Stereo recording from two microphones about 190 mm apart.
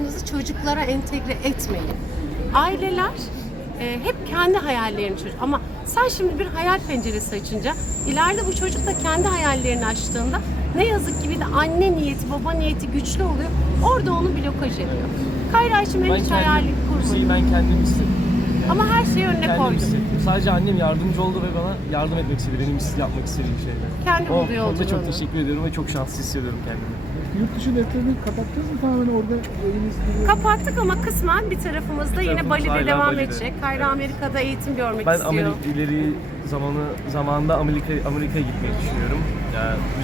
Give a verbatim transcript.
Çocuklara entegre etmeyin. Aileler e, hep kendi hayallerini çocuk. Ama sen şimdi bir hayal penceresi açınca, ileride bu çocuk da kendi hayallerini açtığında ne yazık ki bir de anne niyeti, baba niyeti güçlü oluyor. Orada onu blokaj ediyor. Kayra'cığım ben hiç hayalini kurmadım. Ben kendim istedim. Yani ama her şeyi önüne koydum. Sadece annem yardımcı oldu ve bana yardım etmek istedi. Benim yapmak istediğim şeyler. Kendi o, buluyor olduğunu. Çok teşekkür ediyorum ve çok şanslı hissediyorum kendimi. Yurt dışı defterini kapattınız mı tamamen orada? Kapattık ama kısmen bir tarafımızda yine Bali'de devam Bali'de. edecek. Kayra Amerika'da eğitim görmek ben istiyor. Ben Amerika ileri zamanı zamanında Amerika Amerika'ya gitmeyi düşünüyorum. Yani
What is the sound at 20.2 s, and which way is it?
Speech, 20° left (ahead or behind).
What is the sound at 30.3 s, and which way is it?
Speech, 5° right (ahead or behind).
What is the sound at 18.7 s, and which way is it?
Speech, 10° right (ahead or behind).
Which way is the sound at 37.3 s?
25° left (ahead or behind).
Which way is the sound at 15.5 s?
5° right (ahead or behind).